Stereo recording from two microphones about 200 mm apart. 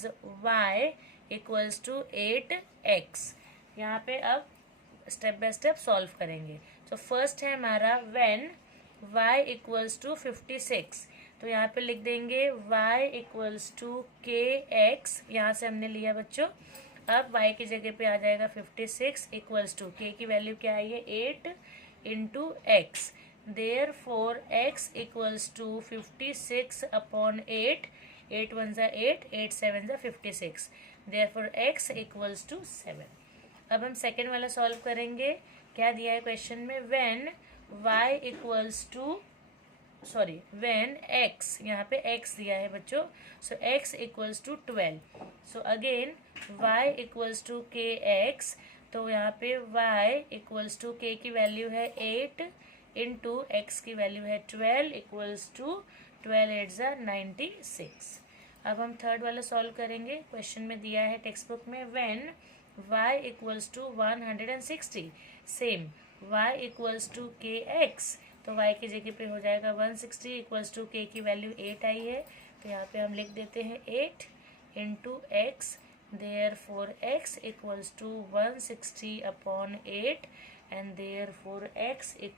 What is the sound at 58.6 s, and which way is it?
Speech, 45° right (ahead or behind).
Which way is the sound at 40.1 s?
50° right (ahead or behind).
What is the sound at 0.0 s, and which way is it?
A woman's voice, 55° right (ahead or behind).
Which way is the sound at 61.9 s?
50° right (ahead or behind).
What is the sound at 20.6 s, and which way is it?
A woman's voice, 50° right (ahead or behind).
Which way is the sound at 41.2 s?
50° right (ahead or behind).